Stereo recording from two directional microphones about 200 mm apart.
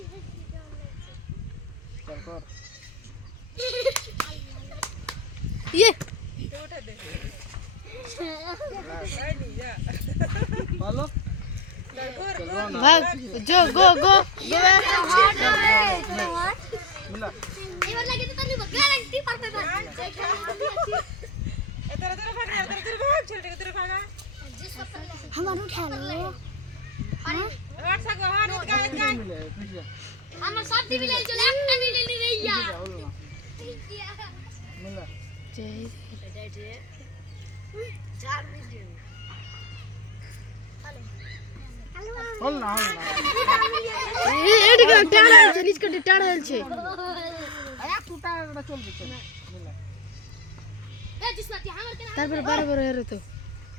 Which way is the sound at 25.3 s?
30° right (ahead or behind).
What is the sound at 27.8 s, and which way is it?
Vehicle, 55° right (ahead or behind).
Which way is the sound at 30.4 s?
10° left (ahead or behind).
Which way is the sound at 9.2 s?
50° right (ahead or behind).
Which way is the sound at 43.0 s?
15° right (ahead or behind).